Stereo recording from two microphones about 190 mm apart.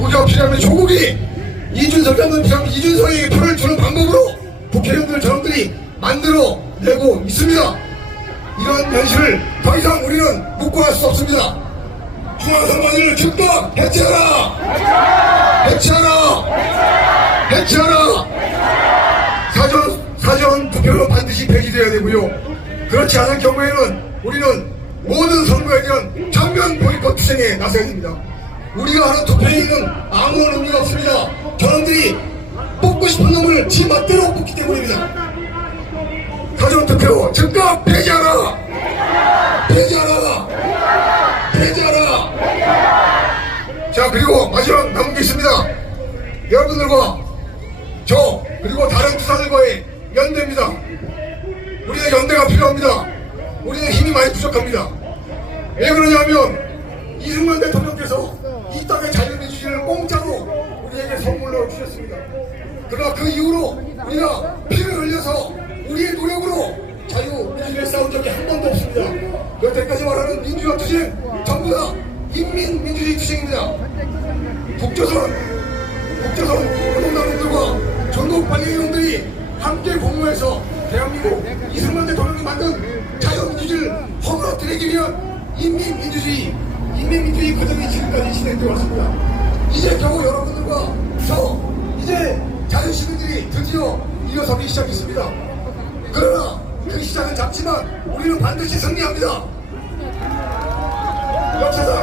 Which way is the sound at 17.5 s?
5° left (ahead or behind).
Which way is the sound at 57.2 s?
10° right (ahead or behind).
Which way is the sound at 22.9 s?
10° left (ahead or behind).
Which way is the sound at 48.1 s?
10° left (ahead or behind).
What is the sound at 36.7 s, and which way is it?
Speech, 15° left (ahead or behind).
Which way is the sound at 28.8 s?
20° left (ahead or behind).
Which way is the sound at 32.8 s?
30° left (ahead or behind).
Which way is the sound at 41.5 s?
30° left (ahead or behind).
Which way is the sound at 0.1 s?
Centre (ahead or behind).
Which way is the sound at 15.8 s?
25° left (ahead or behind).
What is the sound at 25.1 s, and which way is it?
Speech, 5° left (ahead or behind).